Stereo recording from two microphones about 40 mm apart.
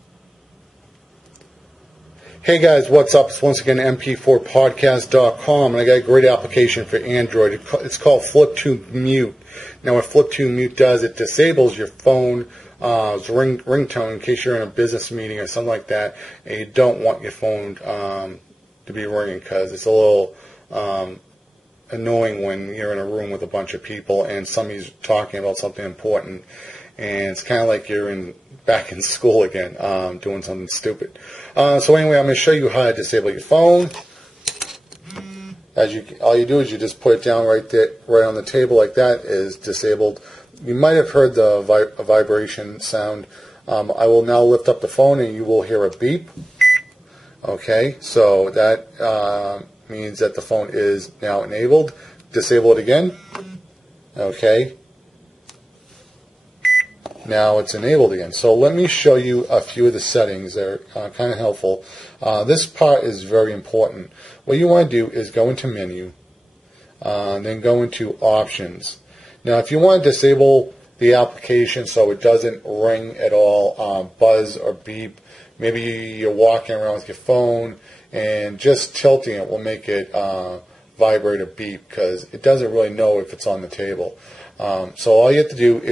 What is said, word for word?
Hey guys, what's up? It's once again M P four podcast dot com, and I got a great application for Android. It's called Flip to Mute. Now what Flip to Mute does, it disables your phone uh, ring ringtone in case you're in a business meeting or something like that, and you don't want your phone um, to be ringing because it's a little um, annoying when you're in a room with a bunch of people and somebody's talking about something important, and it's kind of like you're in back in school again, um, doing something stupid. Uh, so anyway, I'm going to show you how to disable your phone. As you, all you do is you just put it down right there, right on the table like that. Is disabled. You might have heard the vi vibration sound. Um, I will now lift up the phone and you will hear a beep. Okay, so that uh, means that the phone is now enabled. Disable it again. Okay. Now it's enabled again. So let me show you a few of the settings. They're uh, kind of helpful. Uh, this part is very important. What you want to do is go into Menu, uh, and then go into Options. Now if you want to disable the application so it doesn't ring at all, um, buzz or beep, maybe you're walking around with your phone and just tilting it will make it uh, vibrate or beep because it doesn't really know if it's on the table. Um, so all you have to do is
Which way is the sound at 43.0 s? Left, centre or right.
Centre.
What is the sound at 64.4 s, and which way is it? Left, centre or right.
Speech, centre.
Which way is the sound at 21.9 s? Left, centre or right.
Centre.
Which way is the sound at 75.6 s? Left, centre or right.
Centre.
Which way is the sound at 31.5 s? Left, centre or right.
Centre.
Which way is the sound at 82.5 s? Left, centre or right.
Centre.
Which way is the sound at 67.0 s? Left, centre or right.
Centre.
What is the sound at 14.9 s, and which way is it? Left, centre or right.
Speech, centre.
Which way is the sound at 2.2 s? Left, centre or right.
Centre.